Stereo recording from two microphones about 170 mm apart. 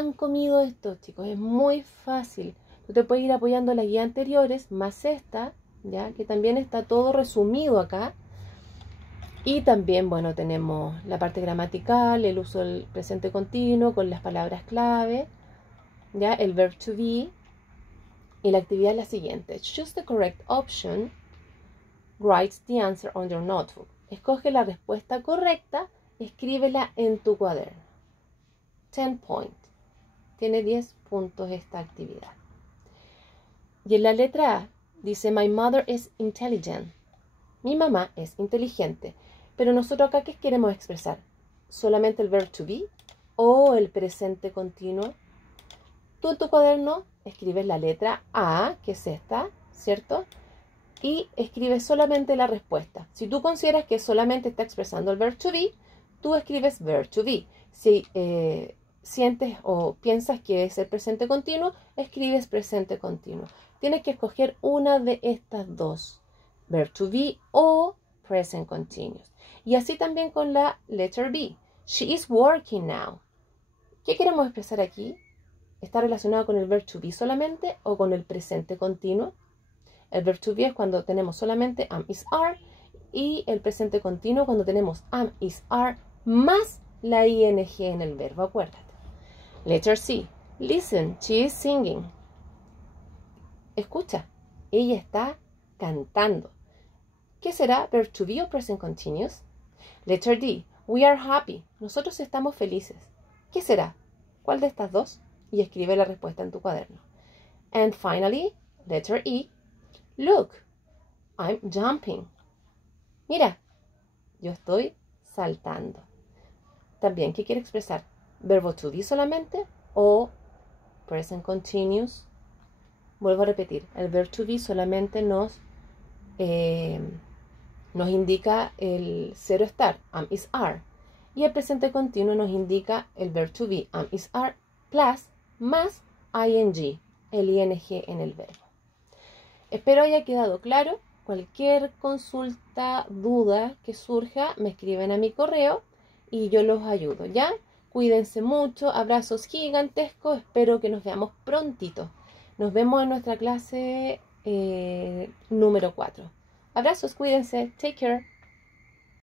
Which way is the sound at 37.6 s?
10° left (ahead or behind).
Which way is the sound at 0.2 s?
20° left (ahead or behind).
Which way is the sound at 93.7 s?
15° left (ahead or behind).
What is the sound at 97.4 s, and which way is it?
A woman's voice, 20° left (ahead or behind).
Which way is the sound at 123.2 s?
15° left (ahead or behind).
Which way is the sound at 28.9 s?
15° left (ahead or behind).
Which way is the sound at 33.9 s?
5° left (ahead or behind).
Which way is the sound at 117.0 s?
15° left (ahead or behind).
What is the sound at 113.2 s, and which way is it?
Speech, 20° left (ahead or behind).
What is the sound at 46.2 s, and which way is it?
Speech, 15° left (ahead or behind).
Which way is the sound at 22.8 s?
10° left (ahead or behind).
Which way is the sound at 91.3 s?
15° left (ahead or behind).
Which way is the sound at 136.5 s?
15° left (ahead or behind).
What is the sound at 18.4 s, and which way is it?
A woman's voice, 10° left (ahead or behind).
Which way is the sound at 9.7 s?
10° left (ahead or behind).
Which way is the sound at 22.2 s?
10° left (ahead or behind).